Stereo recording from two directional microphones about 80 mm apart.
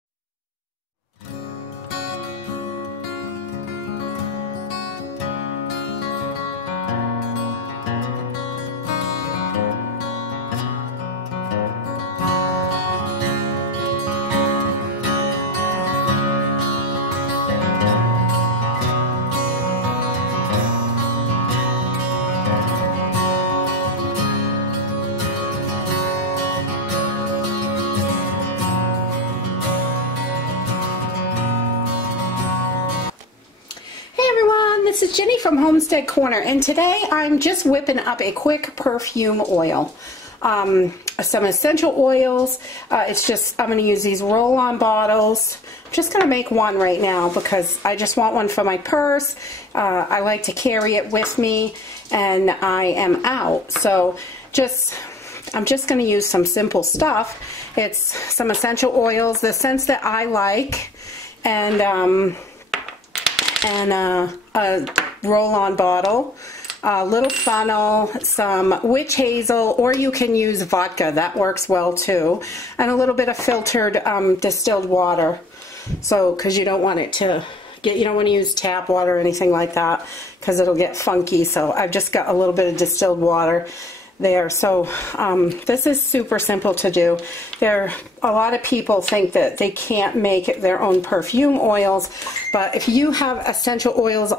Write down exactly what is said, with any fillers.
This is Jenny from Homestead Corner, and today I'm just whipping up a quick perfume oil. Um, some essential oils. Uh, it's just, I'm going to use these roll-on bottles. I'm just going to make one right now because I just want one for my purse. Uh, I like to carry it with me, and I am out. So just, I'm just going to use some simple stuff. It's some essential oils, the scents that I like, and um, and uh, a roll-on bottle, a little funnel, some witch hazel, or you can use vodka, that works well too, and a little bit of filtered um, distilled water. So, because you don't want it to get, you don't want to use tap water or anything like that, because it'll get funky. So I've just got a little bit of distilled water there. So um, this is super simple to do. There, a lot of people think that they can't make their own perfume oils, but if you have essential oils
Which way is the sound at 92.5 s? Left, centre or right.
Left.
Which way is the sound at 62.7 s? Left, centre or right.
Centre.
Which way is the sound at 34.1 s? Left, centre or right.
Left.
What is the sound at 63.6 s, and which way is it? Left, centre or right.
Speech, left.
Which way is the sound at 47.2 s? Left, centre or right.
Left.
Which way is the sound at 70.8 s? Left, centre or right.
Left.